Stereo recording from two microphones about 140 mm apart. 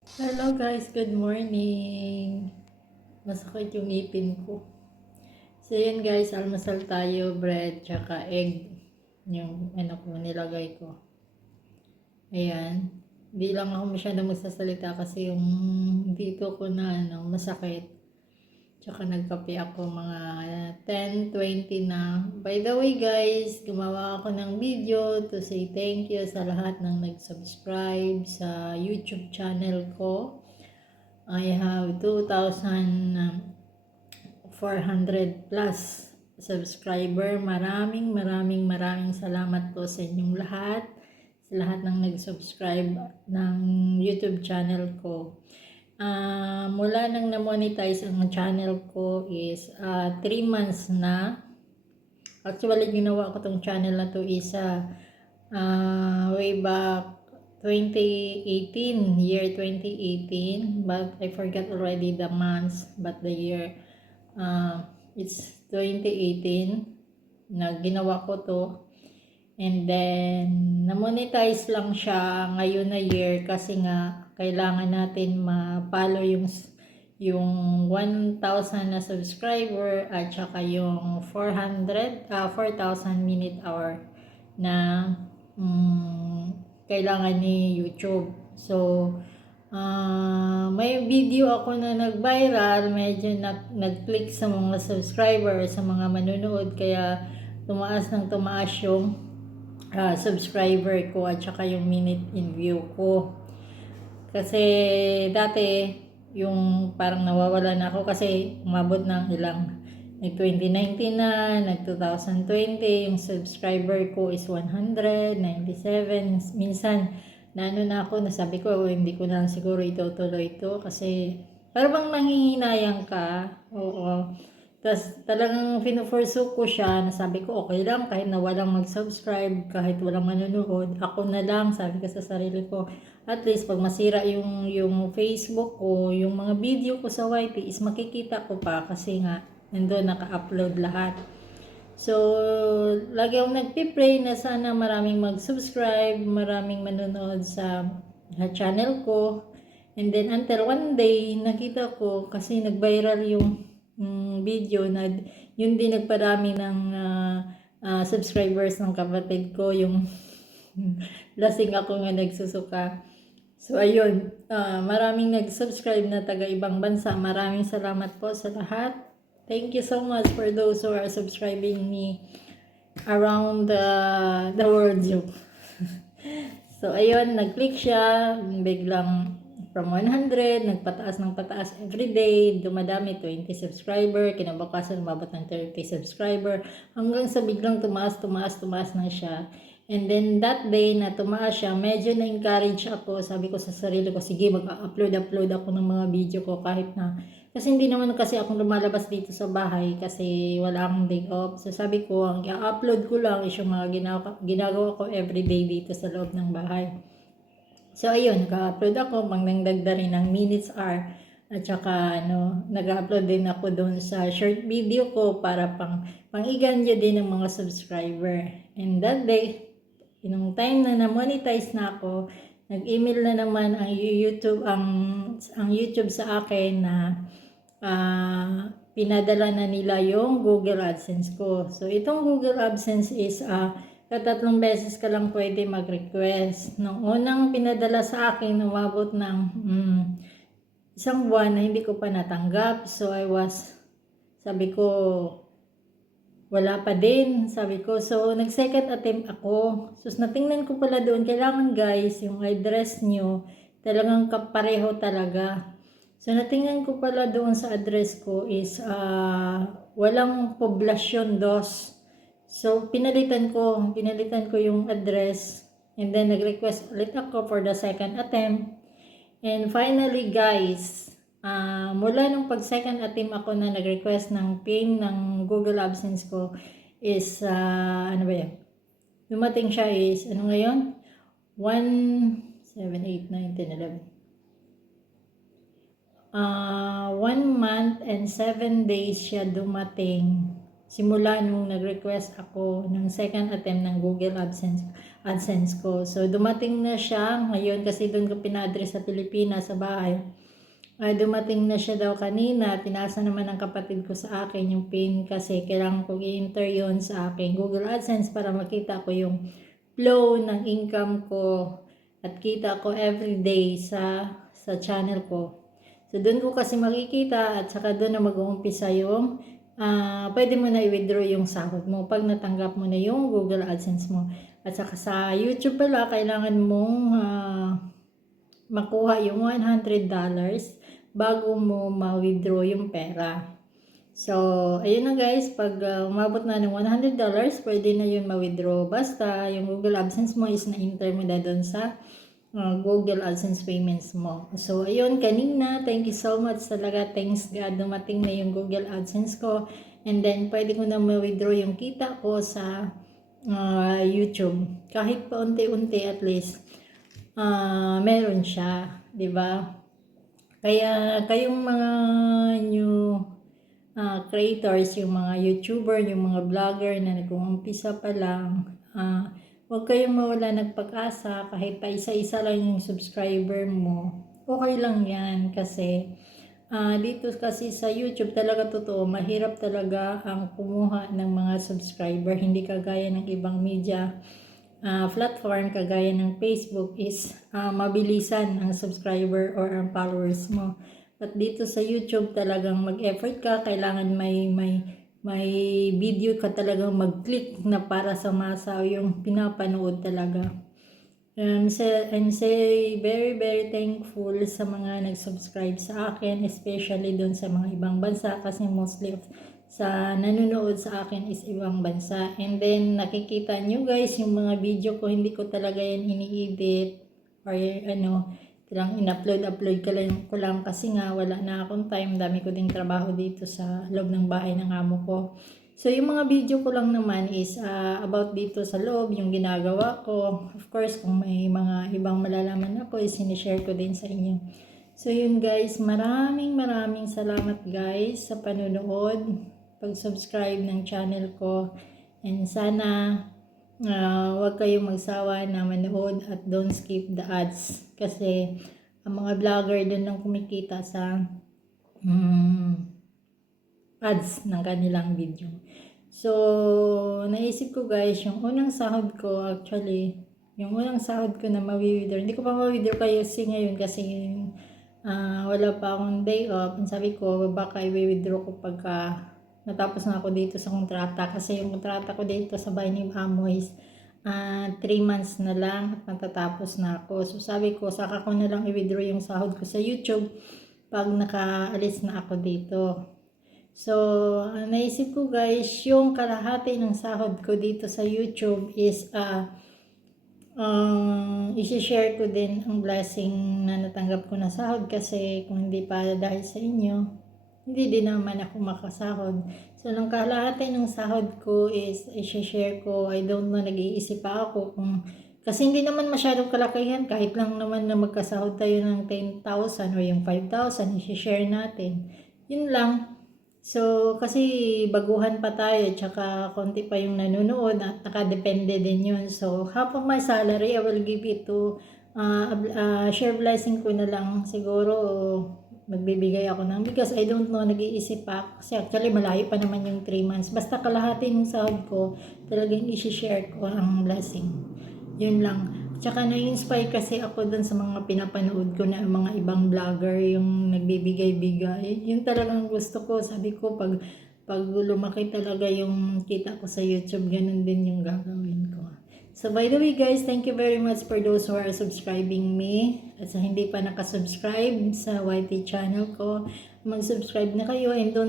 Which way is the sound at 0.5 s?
15° right (ahead or behind).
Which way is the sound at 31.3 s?
10° right (ahead or behind).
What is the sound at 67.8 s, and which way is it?
A woman's voice, 10° right (ahead or behind).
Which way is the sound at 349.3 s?
10° right (ahead or behind).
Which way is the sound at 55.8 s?
10° right (ahead or behind).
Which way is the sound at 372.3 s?
15° right (ahead or behind).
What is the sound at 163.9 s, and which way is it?
Speech, 10° right (ahead or behind).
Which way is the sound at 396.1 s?
15° right (ahead or behind).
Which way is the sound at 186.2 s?
15° right (ahead or behind).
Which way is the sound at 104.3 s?
10° right (ahead or behind).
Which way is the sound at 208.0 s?
15° right (ahead or behind).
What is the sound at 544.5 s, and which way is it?
Speech, 10° right (ahead or behind).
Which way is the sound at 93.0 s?
10° right (ahead or behind).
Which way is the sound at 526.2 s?
10° right (ahead or behind).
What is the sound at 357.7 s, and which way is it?
A woman's voice, 15° right (ahead or behind).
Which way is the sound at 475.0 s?
15° right (ahead or behind).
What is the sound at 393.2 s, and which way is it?
A woman's voice, 10° right (ahead or behind).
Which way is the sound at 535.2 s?
10° right (ahead or behind).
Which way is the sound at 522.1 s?
10° right (ahead or behind).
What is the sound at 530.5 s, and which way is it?
A woman's voice, 15° right (ahead or behind).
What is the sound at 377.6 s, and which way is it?
A woman's voice, 15° right (ahead or behind).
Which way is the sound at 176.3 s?
15° right (ahead or behind).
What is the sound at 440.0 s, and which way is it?
A woman's voice, 10° right (ahead or behind).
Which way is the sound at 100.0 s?
10° right (ahead or behind).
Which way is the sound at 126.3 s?
15° right (ahead or behind).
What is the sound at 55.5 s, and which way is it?
Mantra, 10° right (ahead or behind).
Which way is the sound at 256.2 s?
15° right (ahead or behind).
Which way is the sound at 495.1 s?
45° left (ahead or behind).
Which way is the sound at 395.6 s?
15° right (ahead or behind).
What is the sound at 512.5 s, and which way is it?
A woman's voice, 15° right (ahead or behind).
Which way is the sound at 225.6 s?
15° right (ahead or behind).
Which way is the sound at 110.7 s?
15° right (ahead or behind).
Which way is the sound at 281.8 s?
45° left (ahead or behind).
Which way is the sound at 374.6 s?
15° right (ahead or behind).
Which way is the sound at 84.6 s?
15° right (ahead or behind).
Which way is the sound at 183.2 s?
15° right (ahead or behind).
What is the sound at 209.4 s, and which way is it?
A woman's voice, 15° right (ahead or behind).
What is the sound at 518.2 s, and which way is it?
Speech, 45° left (ahead or behind).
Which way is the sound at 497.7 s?
10° right (ahead or behind).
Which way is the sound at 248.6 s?
15° right (ahead or behind).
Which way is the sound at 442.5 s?
10° right (ahead or behind).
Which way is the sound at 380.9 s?
15° right (ahead or behind).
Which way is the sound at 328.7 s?
10° right (ahead or behind).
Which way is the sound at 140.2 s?
10° right (ahead or behind).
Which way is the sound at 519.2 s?
10° right (ahead or behind).